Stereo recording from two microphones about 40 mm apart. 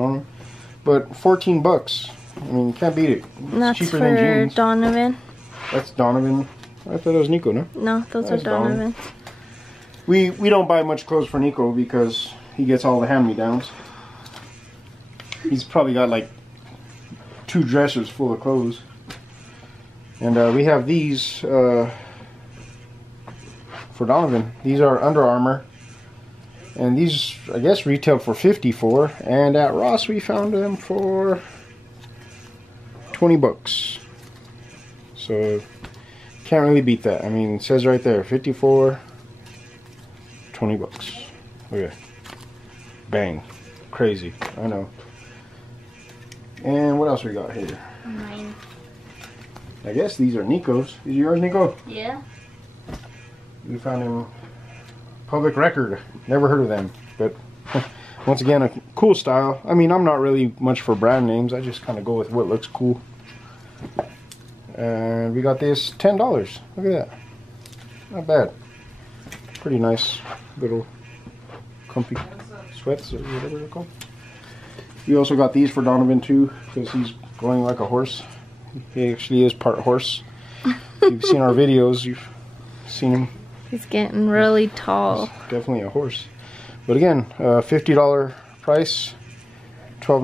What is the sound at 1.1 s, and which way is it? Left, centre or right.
Speech, centre.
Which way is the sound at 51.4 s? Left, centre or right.
Centre.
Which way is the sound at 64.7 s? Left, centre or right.
Centre.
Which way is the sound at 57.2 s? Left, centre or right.
Centre.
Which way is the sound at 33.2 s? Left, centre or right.
Left.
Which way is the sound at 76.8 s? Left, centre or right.
Centre.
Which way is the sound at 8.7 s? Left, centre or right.
Centre.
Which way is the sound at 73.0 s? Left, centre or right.
Centre.